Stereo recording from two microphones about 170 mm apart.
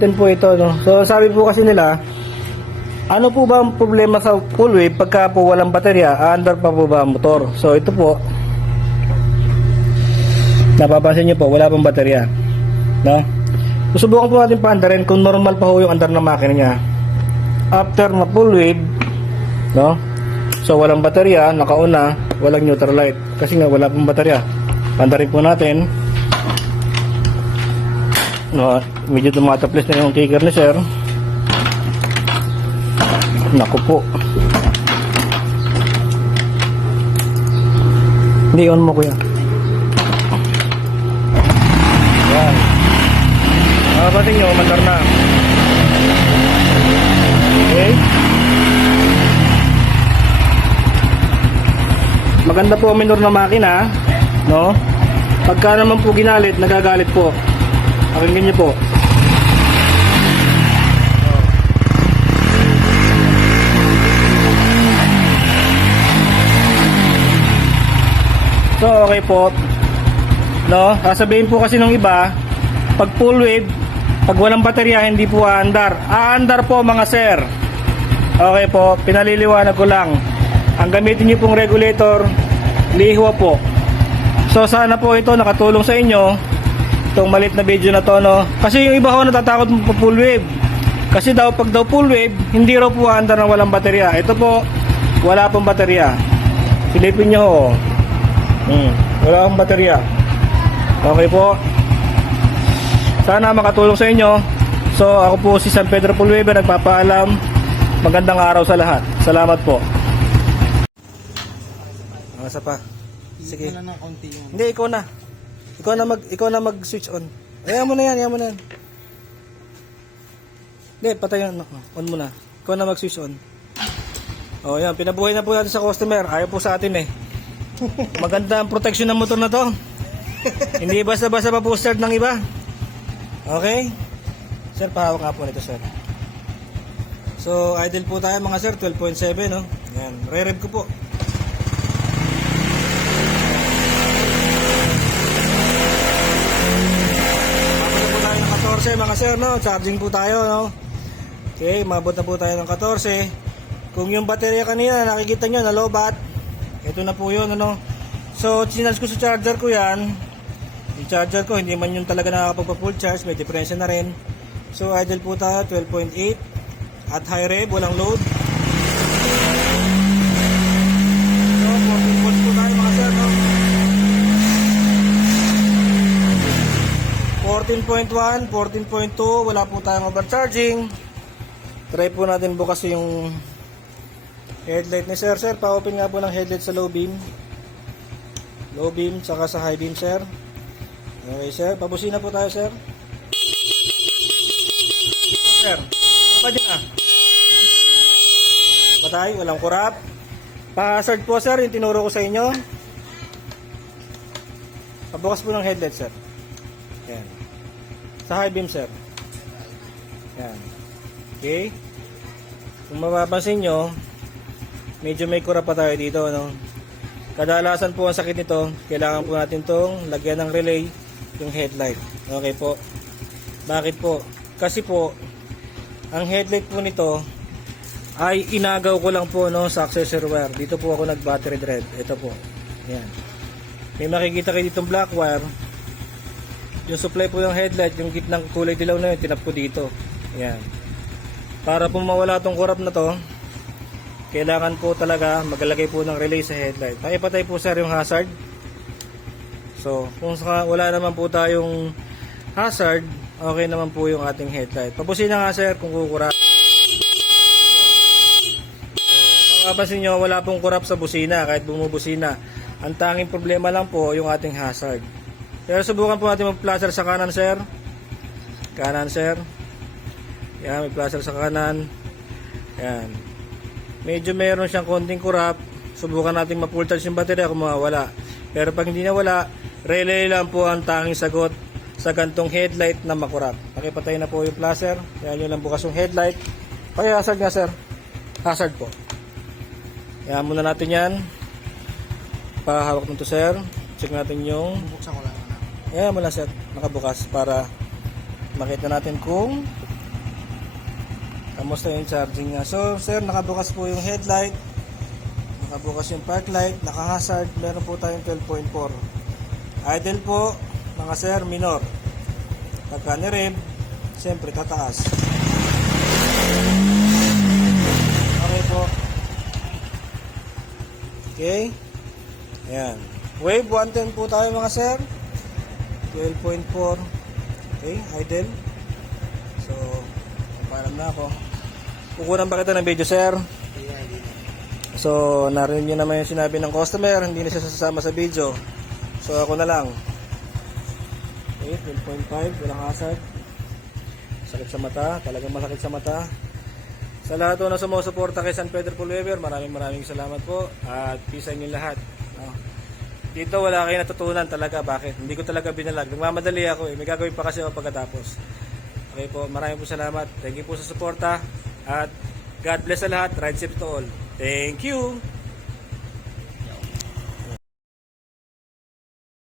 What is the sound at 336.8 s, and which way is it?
A man's voice, 15° left (ahead or behind).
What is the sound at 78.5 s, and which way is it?
A man's voice, 10° left (ahead or behind).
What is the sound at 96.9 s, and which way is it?
A man's voice, centre (ahead or behind).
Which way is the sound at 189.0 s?
25° left (ahead or behind).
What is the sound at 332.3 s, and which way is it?
A man's voice, 5° left (ahead or behind).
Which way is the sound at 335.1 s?
10° right (ahead or behind).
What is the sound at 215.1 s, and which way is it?
A man's voice, 5° left (ahead or behind).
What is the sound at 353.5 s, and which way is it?
A man's voice, 5° left (ahead or behind).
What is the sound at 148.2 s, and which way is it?
Speech, 20° left (ahead or behind).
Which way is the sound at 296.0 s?
5° left (ahead or behind).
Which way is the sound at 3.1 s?
30° left (ahead or behind).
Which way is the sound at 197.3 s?
50° left (ahead or behind).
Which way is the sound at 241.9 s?
10° right (ahead or behind).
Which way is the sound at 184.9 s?
20° left (ahead or behind).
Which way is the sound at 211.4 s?
15° left (ahead or behind).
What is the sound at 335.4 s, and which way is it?
Speech, 25° right (ahead or behind).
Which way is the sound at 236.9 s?
15° left (ahead or behind).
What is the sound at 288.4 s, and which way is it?
A man's voice, centre (ahead or behind).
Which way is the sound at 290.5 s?
Centre (ahead or behind).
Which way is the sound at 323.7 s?
20° left (ahead or behind).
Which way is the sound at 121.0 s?
10° left (ahead or behind).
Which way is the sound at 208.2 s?
15° left (ahead or behind).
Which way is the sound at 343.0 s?
10° left (ahead or behind).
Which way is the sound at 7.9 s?
15° left (ahead or behind).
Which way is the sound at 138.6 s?
25° left (ahead or behind).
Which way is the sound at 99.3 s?
20° left (ahead or behind).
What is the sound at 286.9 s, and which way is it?
A man's voice, 15° right (ahead or behind).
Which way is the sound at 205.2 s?
15° left (ahead or behind).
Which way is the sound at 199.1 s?
20° left (ahead or behind).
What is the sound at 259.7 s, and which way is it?
A man's voice, 5° left (ahead or behind).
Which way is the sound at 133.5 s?
10° left (ahead or behind).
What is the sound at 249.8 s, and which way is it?
Speech, 5° left (ahead or behind).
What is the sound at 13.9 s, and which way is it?
Speech, 5° left (ahead or behind).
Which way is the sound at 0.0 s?
10° left (ahead or behind).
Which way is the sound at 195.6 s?
20° left (ahead or behind).